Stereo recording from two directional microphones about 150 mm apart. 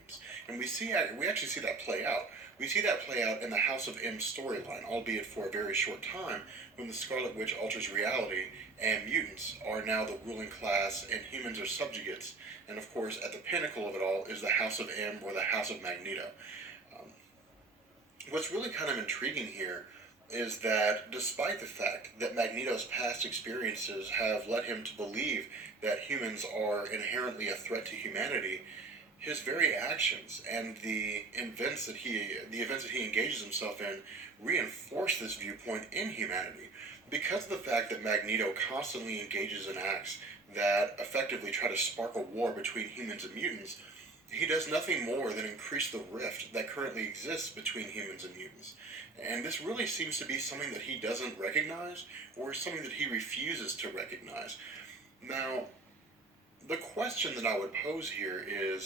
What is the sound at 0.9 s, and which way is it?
Speech, 15° right (ahead or behind).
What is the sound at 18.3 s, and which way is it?
Speech, 15° right (ahead or behind).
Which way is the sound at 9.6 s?
15° right (ahead or behind).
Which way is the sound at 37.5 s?
15° right (ahead or behind).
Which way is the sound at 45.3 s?
15° right (ahead or behind).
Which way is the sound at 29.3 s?
15° right (ahead or behind).